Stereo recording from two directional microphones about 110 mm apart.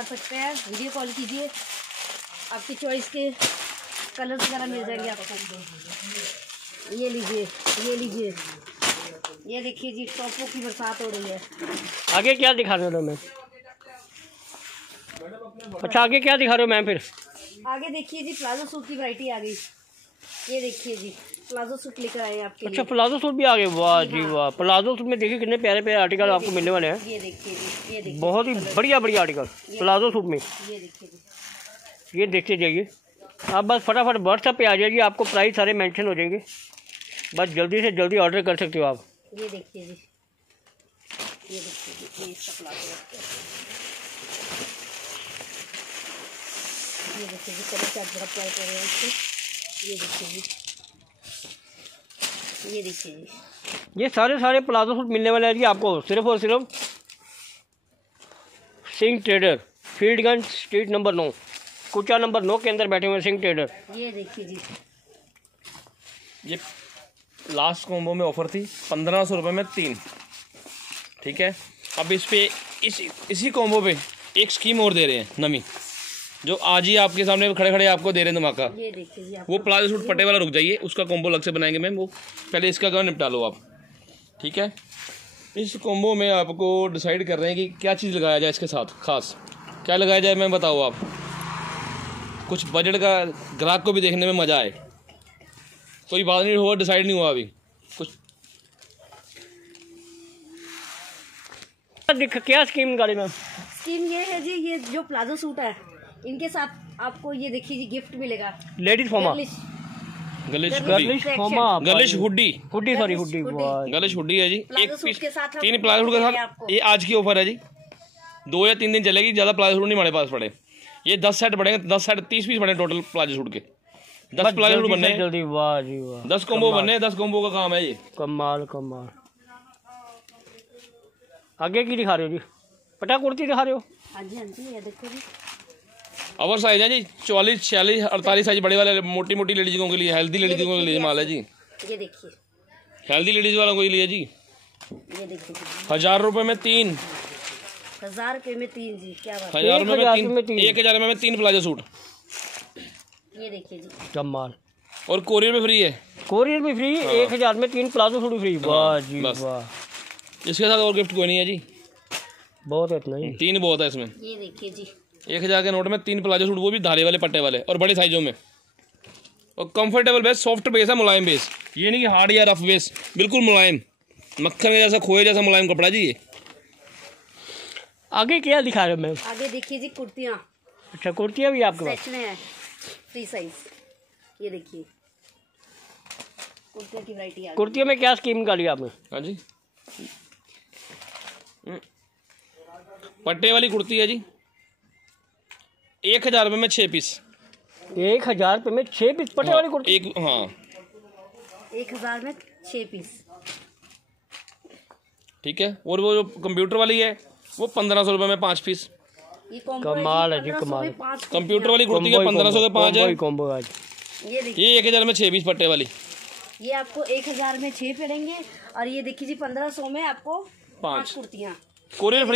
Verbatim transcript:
सकते हैं, video call कीजिए, आपकी चॉइस के कलर्स वगैरह मिल जाएंगे आपको। ये लीजिए, ये लीजिए, ये देखिए जी, टॉपों की बरसात हो रही है। आगे क्या दिखा रहे हो मैम? अच्छा आगे क्या दिखा रहे हो मैम? फिर आगे देखिए जी, प्लाजो सूट की वैरायटी आ गई। ये देखिए जी, प्लाजो सूट लेकर आए आपके। अच्छा प्लाजो सूट भी आ गए, वाह जी वाह। प्लाजो सूट में देखिए कितने प्यारे प्यारे आर्टिकल आपको मिलने वाले हैं। ये देखिए जी, ये देखिए बहुत ही बढ़िया बढ़िया आर्टिकल प्लाजो सूट में। ये देखिए जी, ये देखते जाइए आप, बस फटाफट व्हाट्सएप पे आ जाइए, आपको प्राइस सारे मेंशन हो जाएंगे, बस जल्दी से जल्दी ऑर्डर कर सकते हो आप। ये देखिए जी, ये देखिए जी, ये इसका प्लाजो, ये देखिए जी, कलर चार्ट बड़ा प्यार कर रहे हैं इसको। ये देखिए जी, ये देखिए जी, ये सारे सारे प्लाजो सूट मिलने वाले हैं जी आपको सिर्फ और सिर्फ Singh trader, Field Ganj street number नौ, कुचा नंबर नौ के अंदर बैठे हुए सिंह ट्रेडर। ये देखिए जी, ये लास्ट कॉम्बो में ऑफर थी पंद्रह सौ रुपये में तीन, ठीक है। अब इस पे इस इसी कॉम्बो पे एक स्कीम और दे रहे हैं नमी, जो आज ही आपके सामने खड़े खड़े आपको दे रहे हैं धमाका। ये देखिए जी, वो प्लाजो सूट पट्टे वाला रुक जाइए, उसका कॉम्बो अलग से बनाएंगे मैम, वो पहले इसका काम निपटा लो आप, ठीक है। इस कॉम्बो में आपको डिसाइड कर रहे हैं कि क्या चीज़ लगाया जाए इसके साथ, खास क्या लगाया जाए मैम बताओ आप, कुछ बजट का ग्राहक को भी देखने में मज़ा आए। कोई बात नहीं हुआ, डिसाइड नहीं हुआ अभी कुछ। क्या स्कीम गाड़ी मैम? स्कीम ये है जी, ये जो प्लाजो सूट है इनके साथ आपको ये देखिए जी गिफ्ट मिलेगा, लेडीज फॉर्मा, गर्लिश गर्लिश फॉर्मा, girlish hoodie hoodie sorry hoodie girlish hoodie है जी, एक पीस तीन प्लाजो सूट के साथ। ये आज की ऑफर है जी, दो या तीन दिन चलेगी, ज़्यादा प्लाजो सूट नहीं हमारे पास पड़े। ये दस सेट पड़ेंगे, दस सेट तीस पीस बने टोटल प्लाजो सूट के, दस प्लाजो सूट बनने जल्दी, वाह जी वाह, दस कॉम्बो बनने, दस कॉम्बो का काम है ये, कमाल कमाल। आगे की दिखा रहे हो जी? पटा कुर्ती दिखा रहे हो? हाँ जी हाँ जी, ये देखो जी, ओवर साइज है जी, चौवालीस छियालीस अड़तालीस साइज बड़े वाले मोटी मोटी लेडीजों के लिए, हेल्दी लेडीजों के लिए माल है जी। ये देखिए हेल्दी लेडीज वालों के लिए जी, ये देखिए हजार रुपए में तीन, हजार रुपए में तीन जी, क्या बात है, हजार रुपए में तीन, एक हजार रुपए में तीन प्लाजो सूट। ये देखिए जी, कमाल, और कोरियर में फ्री है, कोरियर भी फ्री, एक हजार में तीन प्लाजो सूट फ्री, वाह जी वाह। इसके साथ और गिफ्ट कोई नहीं है जी, बहुत है इतना ही, तीन बहुत है इसमें। ये देखिए जी, एक हजार के नोट में तीन प्लाजो सूट, वो भी धारे वाले पट्टे वाले और बड़े साइजों में, और कंफर्टेबल बेस, सॉफ्ट बेस है, मुलायम बेस, ये नहीं कि हार्ड या रफ बेस, बिल्कुल मुलायम, मक्खन के जैसा, खोए जैसा मुलायम कपड़ा जी ये। आगे क्या दिखा रहे हो मैम? आगे देखिए जी कुर्तियाँ। अच्छा कुर्तियाँ भी आपके पास हैं, फ्री साइज। ये देखिए कुर्तियों की वैरायटी है। कुर्तियों में क्या स्कीम निकाली आपने? हाँ जी, पट्टे वाली कुर्ती है जी, एक हजार रुपये में छः पीस, एक हजार रुपये में छः पीस पट्टे हाँ, वाली कुर्ती, एक हाँ एक हजार में छः पीस, ठीक है। और वो जो कंप्यूटर वाली है वो पंद्रह सौ रुपये में पाँच पीस, कमाल है जी कमाल। कंप्यूटर वाली कुर्ती है पंद्रह सौ के पाँच है कॉम्बो आज। ये एक हजार में छः पीस पट्टे वाली, ये आपको एक हजार में छः पड़ेंगे, और ये देखिए जी पंद्रह सौ में आपको पाँच कुर्तियाँ। कोरियर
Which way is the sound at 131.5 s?
15° right (ahead or behind).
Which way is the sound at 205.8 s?
75° right (ahead or behind).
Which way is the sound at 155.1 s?
55° right (ahead or behind).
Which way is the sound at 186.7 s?
60° right (ahead or behind).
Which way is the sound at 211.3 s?
90° right.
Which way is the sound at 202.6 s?
40° right (ahead or behind).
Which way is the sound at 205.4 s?
90° right.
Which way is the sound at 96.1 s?
80° right.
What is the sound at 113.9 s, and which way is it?
A man's voice, 70° right (ahead or behind).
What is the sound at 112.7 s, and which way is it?
A man's voice, 5° right (ahead or behind).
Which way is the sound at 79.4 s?
90° right.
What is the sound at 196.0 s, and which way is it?
Speech, 60° right (ahead or behind).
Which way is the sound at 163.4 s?
80° right.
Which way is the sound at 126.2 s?
80° right.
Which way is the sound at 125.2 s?
15° right (ahead or behind).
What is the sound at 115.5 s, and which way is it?
A man's voice, 70° right (ahead or behind).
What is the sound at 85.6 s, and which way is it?
Speech, 90° right.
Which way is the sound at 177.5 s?
15° right (ahead or behind).